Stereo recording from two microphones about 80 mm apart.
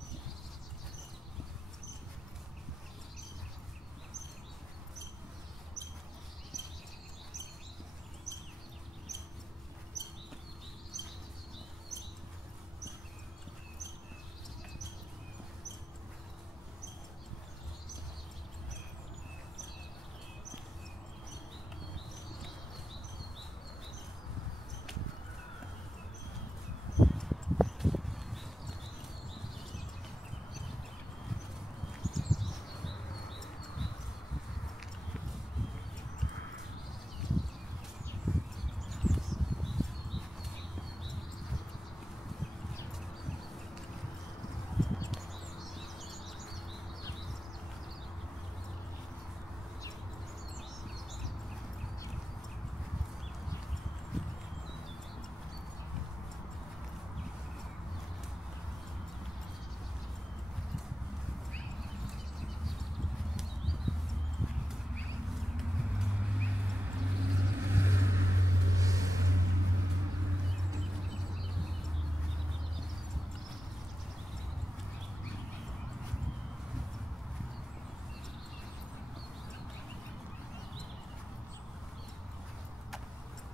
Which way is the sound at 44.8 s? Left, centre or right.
Centre.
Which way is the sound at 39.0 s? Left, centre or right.
Centre.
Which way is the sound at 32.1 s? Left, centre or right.
Centre.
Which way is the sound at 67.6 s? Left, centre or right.
Right.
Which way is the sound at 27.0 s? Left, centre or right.
Centre.